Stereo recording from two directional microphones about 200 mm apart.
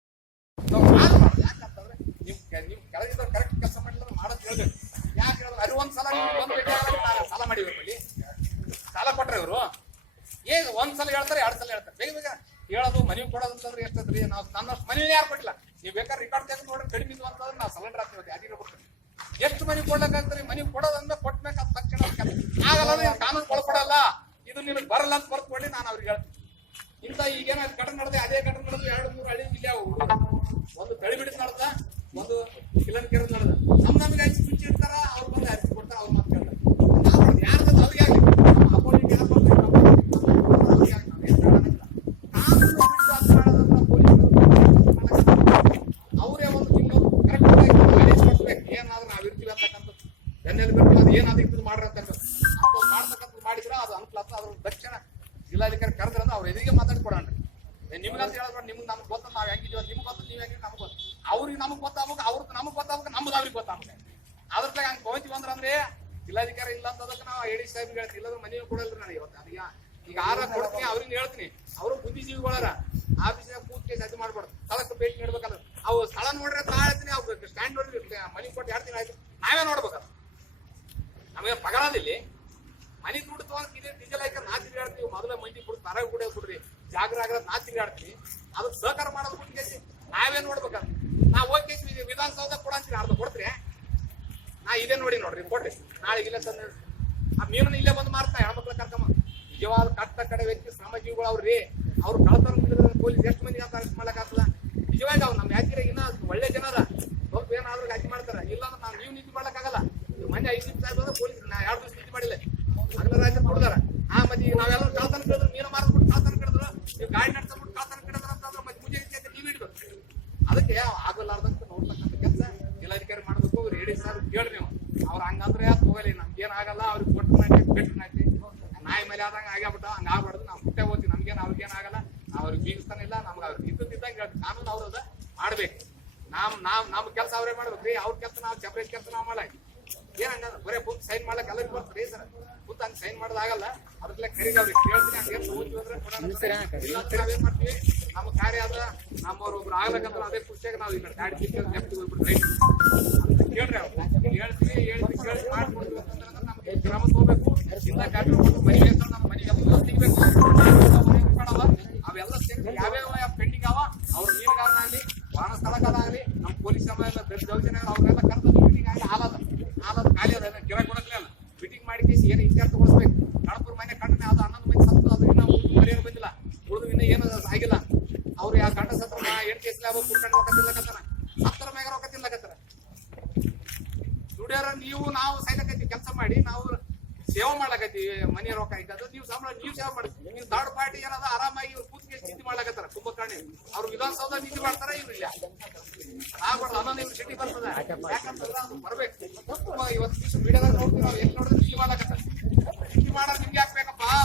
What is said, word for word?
ಯಾಕಂತಂದ್ರೆ ನಿಮ್ ನಿಮ್ ಕೆಳಗಿಂದ ಕರೆಕ್ಟ್ ಕೆಲಸ ಮಾಡಿದ್ರೆ ಮಾಡೋದು ಹೇಳ್ಬೇಕು. ಯಾಕೆ ಹೇಳಿದ್ರೆ ಅದು ಒಂದ್ಸಲ ಸಾಲ ಮಾಡಿವ್ರಿ ಬಲ್ಲಿ ಸಾಲ ಕೊಟ್ರೆ ಇವರು ಏನ್ ಒಂದ್ಸಲ ಹೇಳ್ತಾರೆ ಎರಡ್ ಸಲ ಹೇಳ್ತಾರೆ. ಬೇಗ ಬೇಗ ಹೇಳೋದು ಮನವಿ ಕೊಡೋದು ಅಂತಂದ್ರೆ ಎಷ್ಟದ್ರಿ? ನಾವು ನನ್ನಷ್ಟು ಮನವಿ ಯಾರು ಕೊಟ್ಟಿಲ್ಲ. ನೀವು ಬೇಕಾದ್ರೆ ರೆಕಾರ್ಡ್ ತೆಗೆದು ನೋಡ್ರಿ ಕಡಿಮೆ ಇದ್ವು ಅಂತಂದ್ರೆ ನಾವು ಸಿಲಿಂಡರ್ ಹಾಕ್ತೀವಿ. ಯಾರಿಗೆ ಕೊಡ್ತೀವಿ? ಎಷ್ಟು ಮನವಿ ಕೊಡ್ಲಾಕಾಗ್ತರಿ? ಮನವಿ ಕೊಡೋದಂದ್ರೆ ಕೊಟ್ಬೇಕು ಅದು ತಕ್ಷಣ ಆಗಲ್ಲ. ಕಾನೂನು ಒಳಪಡಲ್ಲ. ಇದು ನಿನಗೆ ಬರಲ್ಲ ಅಂತ ಬರ್ಕೊಳ್ಳಿ. ನಾನು ಅವ್ರಿಗೆ ಹೇಳ್ತೀನಿ ಇಂಥ ಈಗೇನ ಘಟನೆ ನಡೆದ ಅದೇ ಘಟನೆ ನಡೆದು ಎರಡು ಮೂರು ಹಳ್ಳಿ ಇಲ್ಲಿ ಅವು ಒಂದು ತಳಿ ಬಿಡಿದ್ ನಡೆದ ಒಂದು ಕಿಲನ್ ಕೆರೆ ನಡೆದ. ನಮ್ ನಮಗೆ ಹಚ್ಚಿ ಮುಂಚೆ ಇರ್ತಾರ ಅವ್ರು ಬಂದು ಹರಿಸಿ ಕೊಡ್ತಾರ. ಅವ್ರು ಮಾತು ಕೇಳ್ತಾರೆ. ನಾವು ಯಾರ್ದು ಅವ್ರಿಗೆ ಆಗ್ಲಿ ಅಪೋಸಿಟ್ ಯಾರು ಕಾನೂನು ಅವರೇ ಒಂದು ತಿಂಗಳು ಕರೆಕ್ಟ್ ಆಗಿ ಮ್ಯಾನೇಜ್ ಮಾಡ್ಬೇಕು. ಏನಾದ್ರೂ ನಾವ್ ಇರ್ತೀವಿ ಅಂತಕ್ಕಂಥದ್ದು ಬೆನ್ನೆಲ್ಲಿ ಬೇಕು ಅದು ಏನಾದ್ರೂ ಇದ್ದು ಮಾಡಿರತಕ್ಕಂಥದ್ದು ಅಂತ ಮಾಡ್ತಕ್ಕಂಥದ್ದು ಮಾಡಿದ್ರೆ ಅದು ಅನುಕೂಲ. ಅದ್ರ ತಕ್ಷಣ ಜಿಲ್ಲಾಧಿಕಾರಿ ಕರೆದ್ರೆ ಅವ್ರ ಎದುರಿಗೆ ಮಾತಾಡ್ಕೊಡೋಣ. ನಿಮ್ಗಂತ ಹೇಳಿದ್ರೆ ನಿಮ್ಗೆ ನಮ್ಗೆ ಗೊತ್ತ ನಾವ್ ಹೆಂಗಿದೀವಿ ನಿಮ್ಗೆ ಗೊತ್ತ ನೀವ್ ಹೆಂಗಿದ್ರೆ ನಮ್ಗೆ ಗೊತ್ತ. ಅವ್ರಿಗೆ ನಮಗ್ ಗೊತ್ತಾಗ್ಬೇಕು ಅವ್ರಿಗೆ ನಮಗ್ ಗೊತ್ತಾಗ್ಬೇಕು ನಮ್ದು ಅವ್ರಿಗೆ ಗೊತ್ತಾಗ್ಬೇಕು. ಅದ್ರಾಗ ಹಂಗೆ ಹೋಯ್ತೀವಿ ಅಂದ್ರೆ ಜಿಲ್ಲಾಧಿಕಾರಿ ಇಲ್ಲ ಅಂತದಕ್ಕೆ ನಾವು ಹೇಳಿ ಸಾಹೇಬ್ಗೆ ಹೇಳ್ತೀವಿ. ಇಲ್ಲದ್ರೆ ಮನೆಯೂ ಕೊಡಲ್ರಿ ನನಗೆ ಇವತ್ತು. ಅದೀಗ ಈಗ ಆರ ಕೊಡ್ತೀನಿ ಅವ್ರಿಗೆ ಹೇಳ್ತೀನಿ. ಅವರು ಬುದ್ಧಿಜೀವಿಗಳಾರ ಆಫೀಸಿನಾಗ ಕೂತ್ ಕೇಸ್ ಅದು ಮಾಡ್ಬಾರ್ದು. ಸ್ಥಳಕ್ಕೆ ಭೇಟಿ ನೀಡ್ಬೇಕಲ್ಲ. ಅವು ಸ್ಥಳ ನೋಡ್ರೆ ತಾಳ್ತೀನಿ ಅವ್ರು ಸ್ಟ್ಯಾಂಡ್ ನೋಡ್ರಿ ಮನೆ ಕೊಟ್ಟು ಎರಡು ದಿನ ಆಯ್ತು ನಾವೇ ನೋಡ್ಬೇಕಲ್ಲ. ನಮಗೆ ಪಗಾರದಿಲ್ಲಿ ಮನೆ ದುಡ್ಡು ತಗೊಂಡ್ ಇದೇ ಡೀಸೆಲ್ ಹಾಕಿ ನಾ ತಿರುಗಾಡ್ತೀವಿ. ಮೊದಲೇ ಮಂದಿ ಬಿಟ್ಟು ತರಗ ಕೂಡ ಬಿಡ್ರಿ ಜಾಗ್ರ ಆಗ್ರ ನಾ ತಿರುಗಾಡ್ತೀವಿ. ಅದಕ್ಕೆ ಸಹಕಾರ ಮಾಡೋದು ಬಿಟ್ಟು ನಾವೇ ನೋಡ್ಬೇಕಲ್ಲ. ನಾವು ಹೋಗಿ ವಿಧಾನಸೌಧ ಕೂಡ ಅಂತೀವಿ ಅರ್ಧ ಕೊಡ್ತೀರಿ. ನಾ ಇದೇ ನೋಡಿ ನೋಡ್ರಿ ಕೊಡ್ರಿ ನಾಳೆ ಇಲ್ಲೇ ತಂದ ಆ ಮೀನನ್ನ ಇಲ್ಲೇ ಬಂದು ಮಾರ್ತಾ ಹೆಣ್ಮಕ್ಳ ಕರ್ಕಮ್ಮ. ನಿಜವಾದ ಕಟ್ಟ ಕಡೆ ವ್ಯಕ್ತಿ ಶ್ರಮಜೀವಿಗಳು ಅವ್ರಿ. ಅವ್ರು ಕಳ್ತಾರ ಪೊಲೀಸ್ ಎಷ್ಟು ಮಂದಿ ಅರೆಸ್ಟ್ ಮಾಡಕ್ ಆಗ್ತದ? ನಿಜವಾಗಿ ಅವ್ರು ನಮ್ಮ ಯಾತಿರಾಗ ಇನ್ನ ಒಳ್ಳೆ ಜನರ ಸ್ವಲ್ಪ ಏನಾದ್ರೂ ಗಾಜಿ ಮಾಡ್ತಾರೆ. ಇಲ್ಲಾಂದ್ರೆ ನಾವು ನೀವು ನಿಧಿ ಮಾಡ್ಲಕ್ ಆಗಲ್ಲ. ಮೊನ್ನೆ ಐದು ನಿಮಿಷ ಆಯ್ತು ಪೊಲೀಸ್ ನಾ ಎರಡು ದಿವಸ ನಿಧಿ ಮಾಡಿಲ್ಲ ಅಗ್ನ ರಾಜ್ಯ ಕೊಡ್ದಾರ. ಆ ಮತ್ತೆ ಈಗ ನಾವೆಲ್ಲ ಕಳ್ತನ ಕೇಳಿದ್ರು ಮೀನು ಮಾರ್ಬಿಟ್ಟು ಕಳ್ತನ ಕೇಳಿದ್ರು ನೀವು ಗಾಡಿ ನಡ್ಸ್ಬಿಟ್ಟು ಕಳ್ತನ ಕೇಳಿದ್ರ ಅಂತಂದ್ರೆ ಮತ್ತೆ ಮುಂಜೆ ರೀತಿ ನೀವು ಇಡ್ಬೇಕು. ಅದಕ್ಕೆ ಆಗಲಾರ್ದಂತ ನೋಡ್ತಕ್ಕಂಥ ಕೆಲಸ ಜಿಲ್ಲಾಧಿಕಾರಿ ಮಾಡ್ಬೇಕು. ಅವ್ರು ಹೇಳಿ ಸರ್ ಕೇಳ್ರಿ ನೀವು ಅವ್ರು ಹಂಗಂದ್ರೆ ಹೋಗಲಿ ನಮ್ಗೆ ಏನಾಗಲ್ಲ. ಅವ್ರಿಗೆ ಕೊಟ್ಟು ನಾಯ್ತಿ ಬೆಟ್ಟ ನಾಯ್ತಿ ನಾಯಿ ಮೇಲೆ ಆದಂಗ ಆಗ್ಯಾಬಿಟ್ಟ ಹಂಗ ಆಗ್ಬಾರ್ದು. ನಾವು ಹುಟ್ಟೆ ಹೋಗ್ತೀವಿ ನಮ್ಗೇನು ಅವ್ರಿಗೇನು ಆಗಲ್ಲ. ನಾವು ಅವ್ರಿಗೆ ಬೀಗಿಸ್ತಾನಿಲ್ಲ. ನಮ್ಗೆ ಅವ್ರಿಗೆ ಇದ್ದಂಗೆ ಹೇಳ್ತೀವಿ ಕಾನೂನು ಅವ್ರದ ಮಾಡ್ಬೇಕು. ನಾವ್ ನಾವ್ ನಮ್ ಕೆಲಸ ಅವ್ರೇ ಮಾಡ್ಬೇಕ್ರಿ. ಅವ್ರ ಕೆಲಸ ನಾವು ಸೆಪರೇಟ್ ಕೆಲಸ ನಾವು ಮಾಡಕ್ ಏನಂಗ ಬರೇ ಕುಂತ್ ಸೈನ್ ಮಾಡ್ಲಕ್ ಎಲ್ಲರಿಗೂ ಬರ್ತದೆ ಸರ್. ಕುಂತ ಹಂಗ ಸೈನ್ ಮಾಡೋದಾಗಲ್ಲ. ಅದ್ರಲ್ಲೇ ಕರೀಗ ಅವ್ರಿಗೆ ಕೇಳ್ತೀನಿ ಹಂಗೇನು ಓದ್ತೀವಿ ಅಂದ್ರೆ ನಾವೇನ್ ಮಾಡ್ತೀವಿ ನಮ್ಮ ಕಾರ್ಯ ಆದ ನಮ್ಮವ್ರು ಒಬ್ರು ಆಗ್ಬೇಕಂದ್ರೆ ಅದೇ ಖುಷಿಯಾಗ ನಾವು ಈಗ ಗಾಡಿ ಲೆಫ್ಟ್ ಹೋಗ್ಬಿಟ್ಟು ರೈಟ್ ಅಂತ ಕೇಳ್ರಿ ಅವ್ರು ಹೇಳ್ತೀವಿ. ಹೇಳ್ತೀವಿ ಕೇಳಿ ಮಾಡ್ಕೊಡ್ತೀವಿ ಅಂತಂದ್ರೆ ನಮ್ಗೆ ಗ್ರಾಮ ಹೋಗ್ಬೇಕು. ಇಂಥ ಗಾಡಿ ಮನೆಗೆ ನಮ್ಮ ಮನೆಗೆಲ್ಲ ಸಿಗ್ಬೇಕು. ಅವೆಲ್ಲ ಯಾವ್ಯಾವ ಪೆಂಡಿಂಗ್ ಅವ ಅವ್ರ ಮೀನುಗಾರನಾಗ್ಲಿ ವಾಹನ ಸ್ಥಳಕ್ಕಾಗಲಿ ನಮ್ಮ ಪೊಲೀಸ್ ದೌರ್ಜನ್ಯ ಅವ್ರೆಲ್ಲ ಕರೆದು ಮೀಟಿಂಗ್ ಆಗಿ ಹಾಲದ ಹಾಲದ ಖಾಲಿ ಅದ ಗಿರ ಕೊಡಕ್ಲೇ ಅಲ್ಲ. ಮೀಟಿಂಗ್ ಮಾಡಿ ಕೇಸಿ ಏನು ಇತ್ಯರ್ಥ ಗೊಳಿಸ್ಬೇಕು. ಕಣಪುರ ಮನೆ ಕಣ್ಣನೆ ಅದು ಹನ್ನೊಂದು ಮಂದಿ ಸತ್ತು ಅದು ಇನ್ನೂ ಪರಿಹಾರ ಬಂದಿಲ್ಲ. ಉಳಿದು ಇನ್ನೂ ಏನು ಆಗಿಲ್ಲ. ಅವ್ರು ಯಾವ ಗಂಡ ಸತ್ರ ಎಂಟು ಕೇಸಲ್ಲಿ ಯಾವ ಕುಡ್ಕೊಂಡು ರೊಕ್ಕ ತಿನ್ಲಕತ್ತಾರ. ಹತ್ತರ ಮ್ಯಾಗ ರೊಕ್ಕ ತಿನ್ಲಕತ್ತಾರ. ದುಡಿಯೋರ ನೀವು ನಾವು ಸೈಲಕತ್ತೀವಿ ಕೆಲಸ ಮಾಡಿ ನಾವು ಸೇವೆ ಮಾಡ್ಲಕತ್ತೀವಿ. ಮನೆ ರೊಕ್ಕ ಇದ್ದದ್ದು ನೀವು ಸಂಬಳ ನೀವು ಸೇವೆ ಮಾಡ್ತೀವಿ. ನೀವು ಥರ್ಡ್ ಪಾರ್ಟಿ ಏನದ ಆರಾಮಾಗಿ ಇವ್ರು ಕೂತ್ಗೆ ನಿಧಿ ಮಾಡ್ಲಕತ್ತಾರ. ಕುಂಭಕರ್ಣಿ ಅವ್ರು ವಿಧಾನಸೌಧ ನಿಧಿ ಮಾಡ್ತಾರ. ಇವ್ರು ಇಲ್ಲ ಆಗ್ಬಾರ್ದು ಅನ್ನೋದು ಇವ್ರು ಸಿಟಿ ಬರ್ತದ. ಯಾಕಂತಂದ್ರೆ ಅದು ಬರ್ಬೇಕು. ಇವತ್ತು ಮೀಡಿಯಾದಾಗ ನೋಡ್ತೀವಿ ನಾವು ಎಲ್ಲಿ ನೋಡಿದ್ರೆ ನಿಧಿ ಮಾಡ್ಲಕತ್ತಾರ. ನಿಧಿ ಮಾಡೋದು ನಿಮ್ಗೆ ಹಾಕ್ಬೇಕಪ್ಪ.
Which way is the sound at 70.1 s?
Centre (ahead or behind).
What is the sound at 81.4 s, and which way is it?
Speech, 5° left (ahead or behind).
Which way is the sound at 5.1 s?
25° left (ahead or behind).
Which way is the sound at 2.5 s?
25° left (ahead or behind).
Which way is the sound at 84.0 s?
5° left (ahead or behind).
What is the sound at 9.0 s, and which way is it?
Speech, 10° left (ahead or behind).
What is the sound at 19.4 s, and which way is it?
A man's voice, 10° right (ahead or behind).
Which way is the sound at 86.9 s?
Centre (ahead or behind).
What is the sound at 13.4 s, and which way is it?
A man's voice, centre (ahead or behind).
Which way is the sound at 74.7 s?
Centre (ahead or behind).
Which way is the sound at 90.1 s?
5° left (ahead or behind).